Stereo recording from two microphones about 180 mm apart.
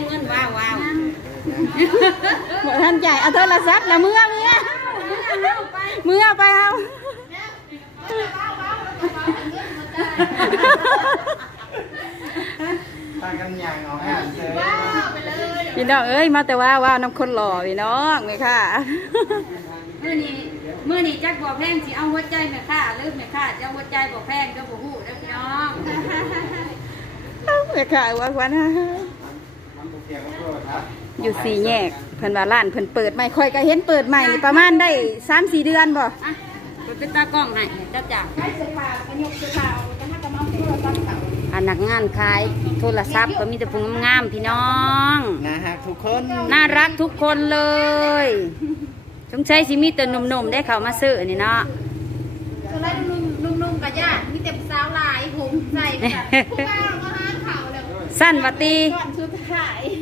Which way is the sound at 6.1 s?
25° left (ahead or behind).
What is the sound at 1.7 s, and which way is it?
Speech, 80° left.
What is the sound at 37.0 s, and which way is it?
Speech, 75° left (ahead or behind).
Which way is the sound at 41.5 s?
15° left (ahead or behind).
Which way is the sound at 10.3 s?
10° left (ahead or behind).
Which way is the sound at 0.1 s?
80° left.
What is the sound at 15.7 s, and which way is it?
A woman's voice, 5° left (ahead or behind).